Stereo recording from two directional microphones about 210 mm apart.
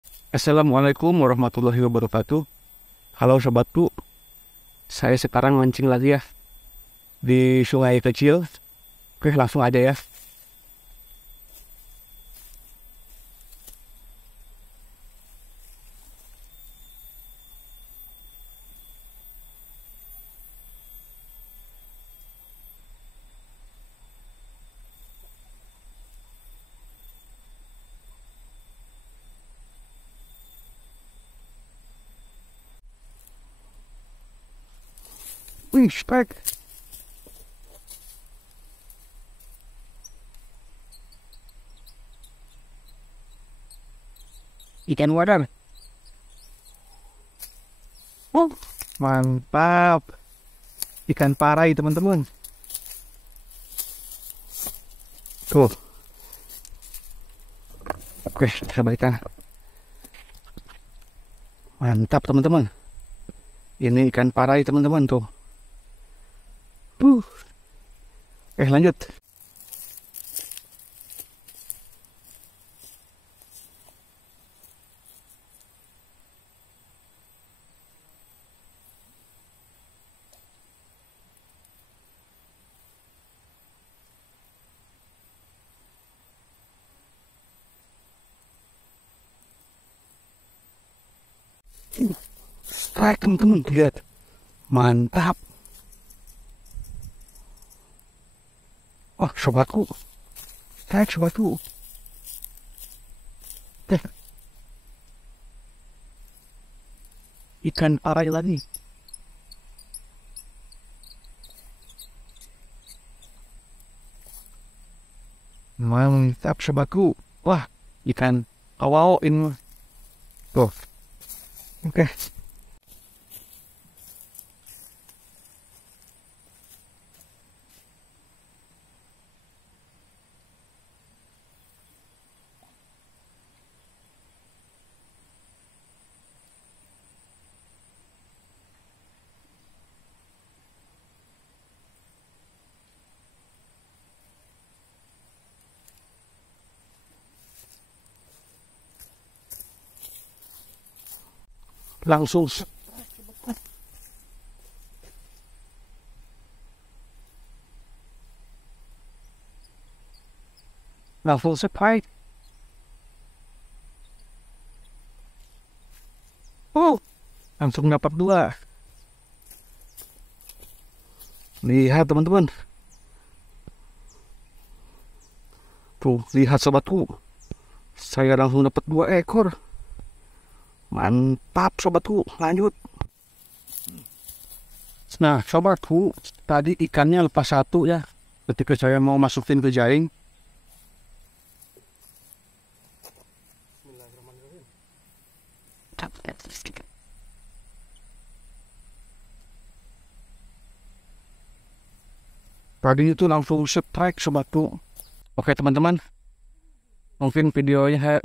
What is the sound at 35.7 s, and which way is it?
Speech, centre (ahead or behind).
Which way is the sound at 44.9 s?
Centre (ahead or behind).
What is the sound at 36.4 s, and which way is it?
Patter, 40° left (ahead or behind).